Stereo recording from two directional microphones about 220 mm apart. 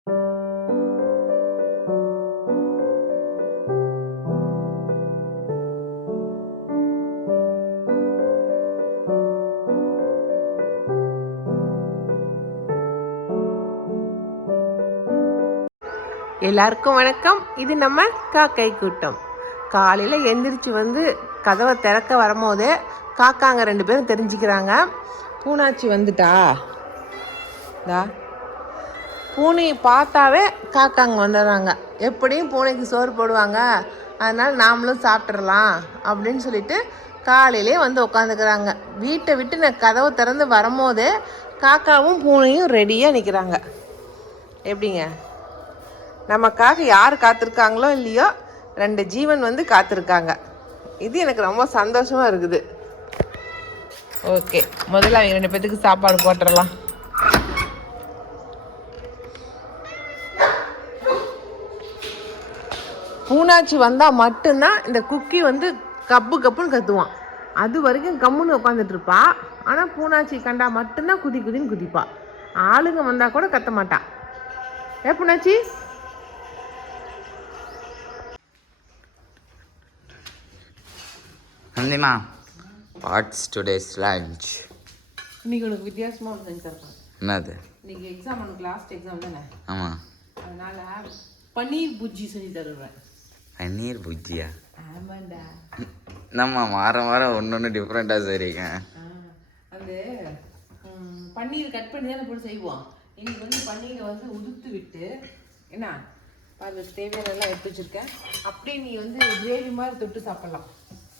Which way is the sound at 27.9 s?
5° right (ahead or behind).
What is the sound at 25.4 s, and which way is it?
A woman's voice, 30° right (ahead or behind).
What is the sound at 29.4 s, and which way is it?
A woman's voice, centre (ahead or behind).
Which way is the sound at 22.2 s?
10° right (ahead or behind).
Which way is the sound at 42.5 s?
10° right (ahead or behind).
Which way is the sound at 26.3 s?
25° right (ahead or behind).